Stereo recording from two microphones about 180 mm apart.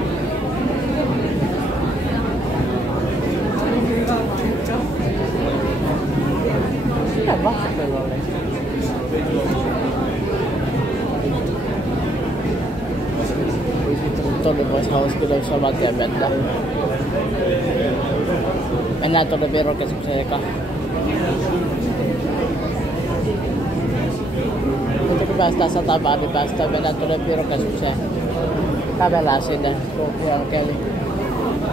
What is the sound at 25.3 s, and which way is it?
Speech, 25° left (ahead or behind).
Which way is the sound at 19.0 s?
30° left (ahead or behind).